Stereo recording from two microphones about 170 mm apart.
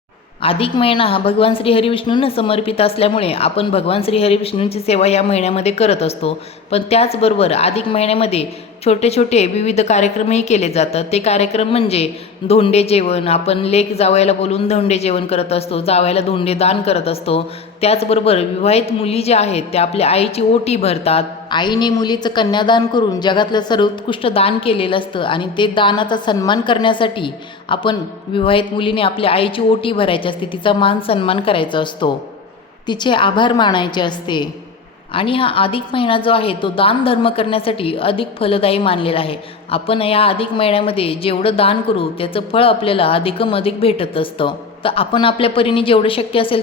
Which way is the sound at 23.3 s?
25° left (ahead or behind).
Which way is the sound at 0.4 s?
35° left (ahead or behind).